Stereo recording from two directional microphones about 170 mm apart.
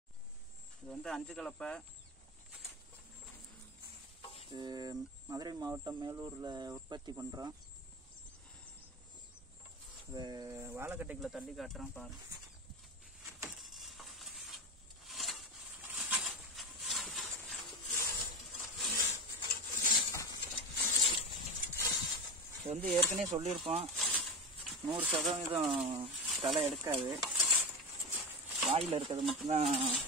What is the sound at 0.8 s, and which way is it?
Speech, 5° left (ahead or behind).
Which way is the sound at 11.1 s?
Centre (ahead or behind).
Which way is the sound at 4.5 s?
25° right (ahead or behind).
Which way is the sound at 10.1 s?
25° right (ahead or behind).